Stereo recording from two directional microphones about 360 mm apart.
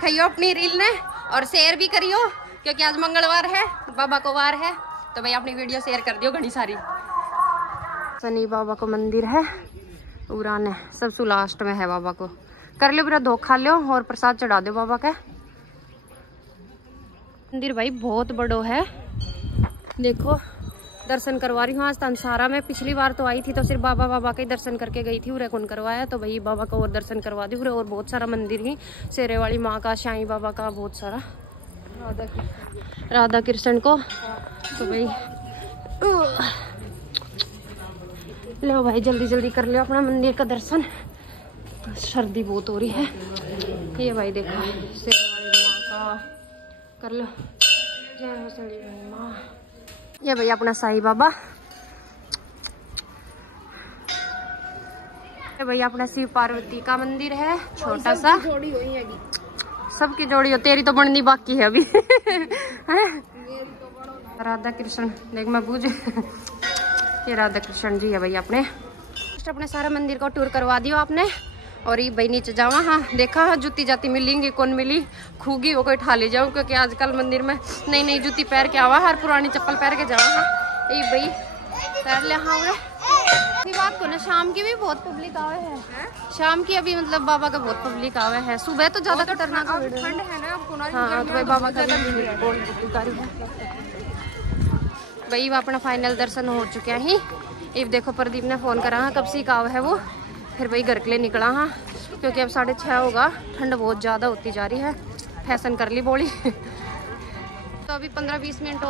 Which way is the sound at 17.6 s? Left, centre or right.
Centre.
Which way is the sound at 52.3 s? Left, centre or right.
Centre.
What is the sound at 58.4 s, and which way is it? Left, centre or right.
A woman's voice, right.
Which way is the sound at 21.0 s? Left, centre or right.
Centre.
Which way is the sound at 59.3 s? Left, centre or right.
Centre.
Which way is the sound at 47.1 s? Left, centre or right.
Centre.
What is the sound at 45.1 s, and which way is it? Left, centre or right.
Music, centre.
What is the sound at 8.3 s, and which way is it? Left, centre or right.
A woman's voice, centre.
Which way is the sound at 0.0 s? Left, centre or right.
Centre.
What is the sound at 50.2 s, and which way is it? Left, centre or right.
A woman's voice, centre.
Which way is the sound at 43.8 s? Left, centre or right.
Centre.